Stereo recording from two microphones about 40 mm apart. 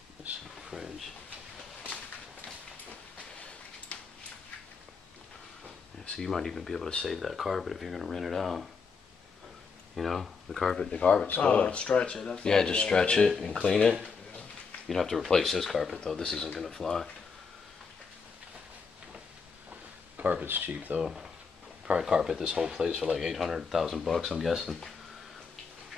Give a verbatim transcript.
There's some fridge. Yeah, so you might even be able to save that carpet if you're going to rent it out. You know, the carpet, the carpet's good. Oh, stretch it. That's yeah, just stretch it and clean it. You don't have to replace this carpet though. This isn't going to fly. Carpet's cheap though. Probably carpet this whole place for like eight hundred thousand bucks, I'm guessing.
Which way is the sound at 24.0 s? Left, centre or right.
Centre.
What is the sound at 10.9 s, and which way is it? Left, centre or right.
Speech, left.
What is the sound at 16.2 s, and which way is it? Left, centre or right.
Speech, centre.